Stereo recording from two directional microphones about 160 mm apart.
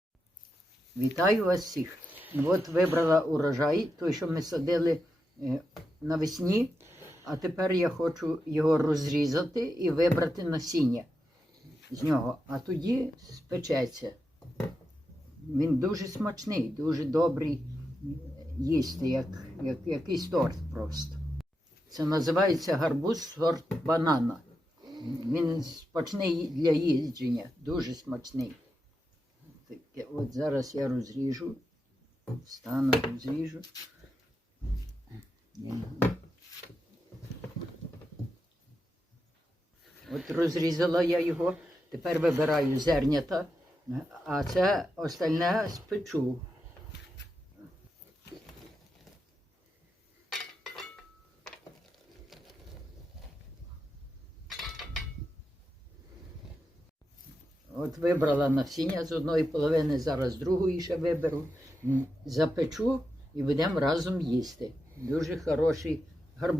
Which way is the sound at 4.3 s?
20° right (ahead or behind).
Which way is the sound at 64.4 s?
25° right (ahead or behind).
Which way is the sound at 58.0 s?
15° right (ahead or behind).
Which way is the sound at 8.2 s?
Centre (ahead or behind).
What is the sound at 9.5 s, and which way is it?
Speech, 25° right (ahead or behind).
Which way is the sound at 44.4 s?
Centre (ahead or behind).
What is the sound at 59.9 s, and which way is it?
Speech, 25° right (ahead or behind).